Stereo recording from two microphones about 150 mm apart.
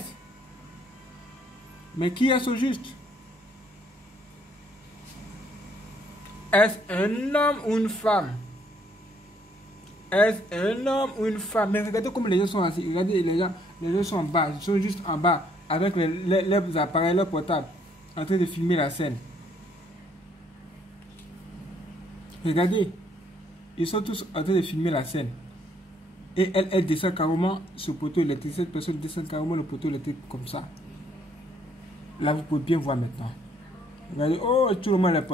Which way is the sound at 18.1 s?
40° left (ahead or behind).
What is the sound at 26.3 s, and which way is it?
Speech, 40° left (ahead or behind).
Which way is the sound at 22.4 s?
40° left (ahead or behind).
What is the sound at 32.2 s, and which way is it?
Speech, 35° left (ahead or behind).